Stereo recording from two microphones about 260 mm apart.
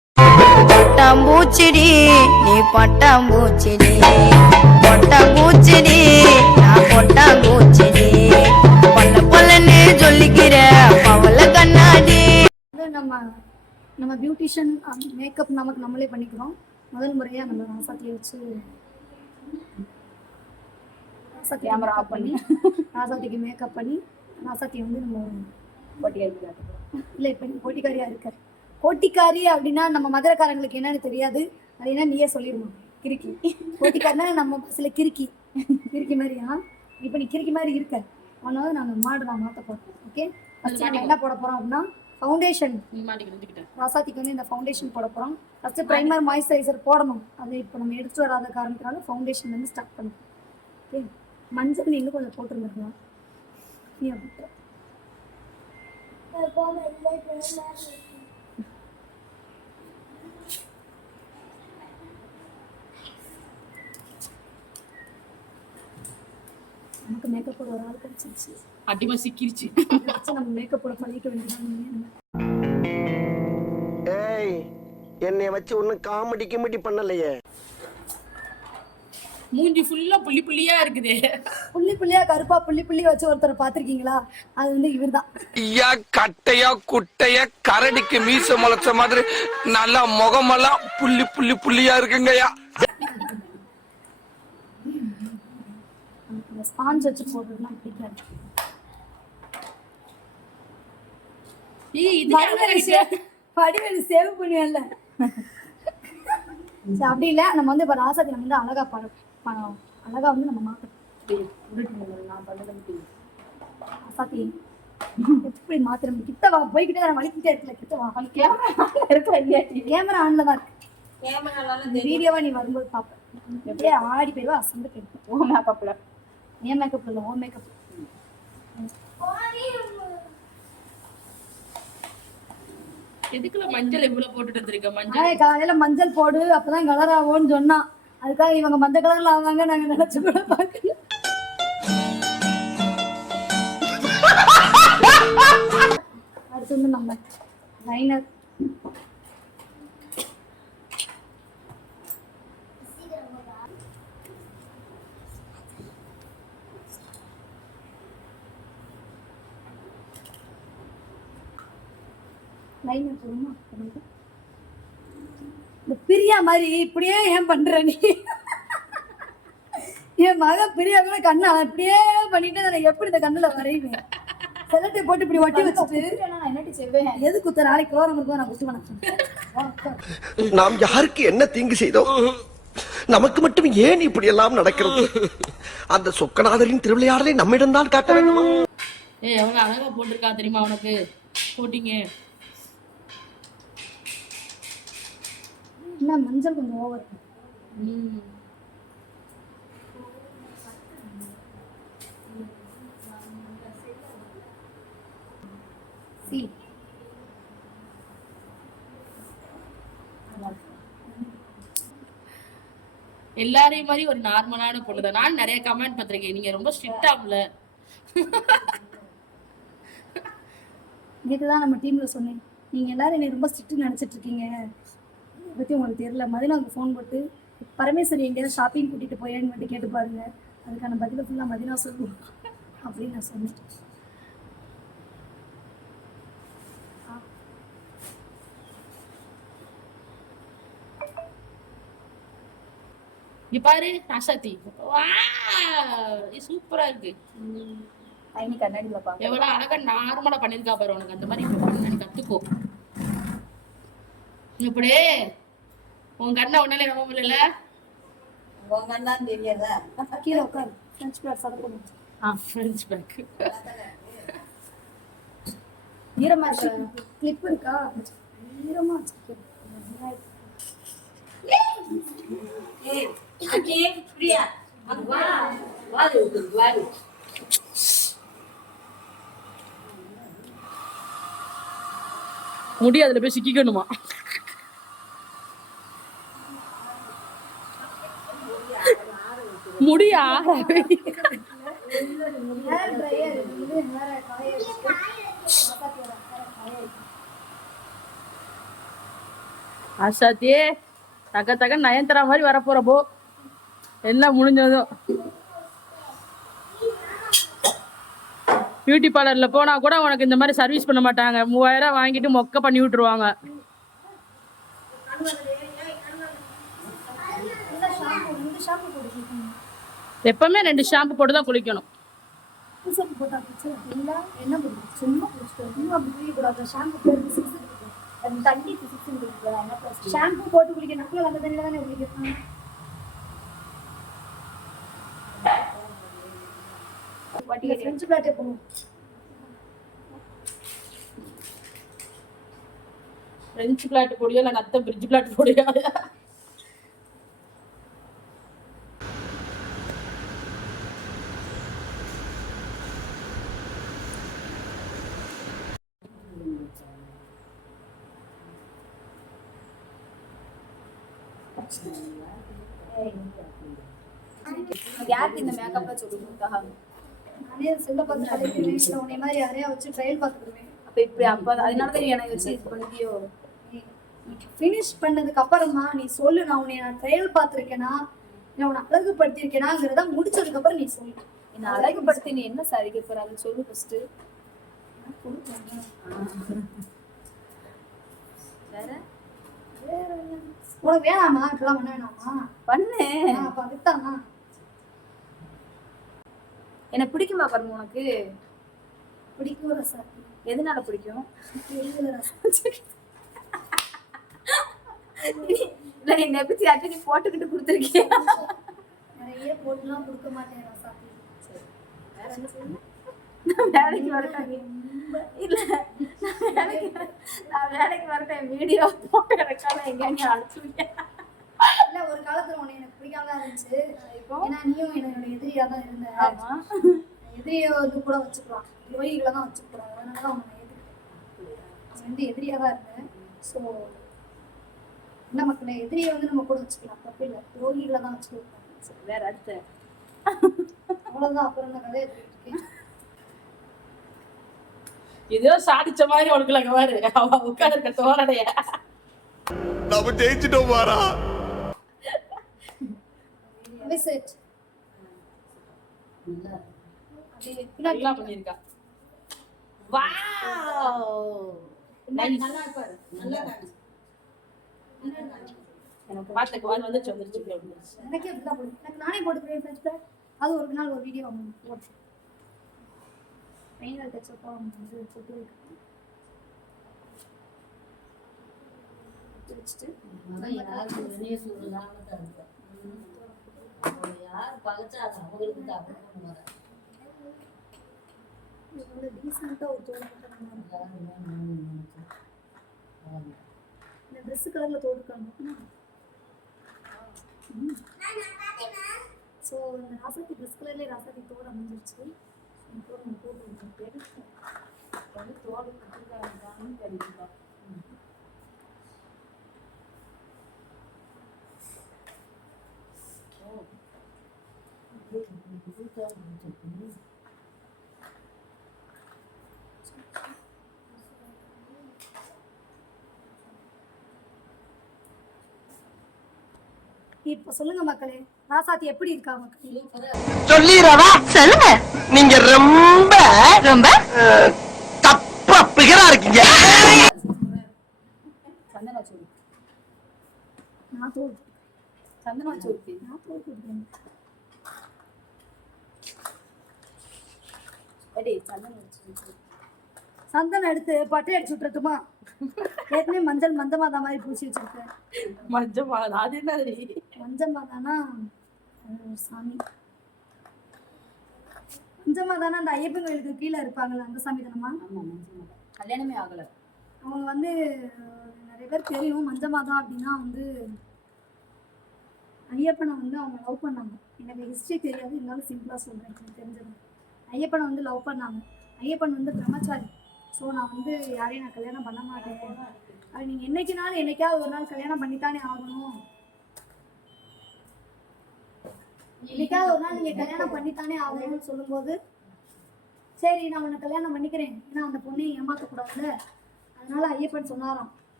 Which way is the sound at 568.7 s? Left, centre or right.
Centre.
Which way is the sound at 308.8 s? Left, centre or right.
Centre.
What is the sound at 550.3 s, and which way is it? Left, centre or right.
A woman's voice, centre.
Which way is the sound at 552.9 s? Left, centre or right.
Centre.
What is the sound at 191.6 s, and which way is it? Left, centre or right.
A woman's voice, right.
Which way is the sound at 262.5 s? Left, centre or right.
Right.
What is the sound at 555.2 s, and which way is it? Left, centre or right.
A woman's voice, centre.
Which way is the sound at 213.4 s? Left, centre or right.
Right.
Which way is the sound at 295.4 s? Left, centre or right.
Centre.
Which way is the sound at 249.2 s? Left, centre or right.
Right.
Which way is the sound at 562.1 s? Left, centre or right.
Centre.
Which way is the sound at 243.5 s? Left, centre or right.
Right.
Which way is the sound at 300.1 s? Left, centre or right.
Centre.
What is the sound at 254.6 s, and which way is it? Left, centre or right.
A woman's voice, right.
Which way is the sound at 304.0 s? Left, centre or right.
Centre.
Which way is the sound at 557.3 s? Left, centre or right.
Centre.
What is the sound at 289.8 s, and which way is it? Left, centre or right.
A man's voice, centre.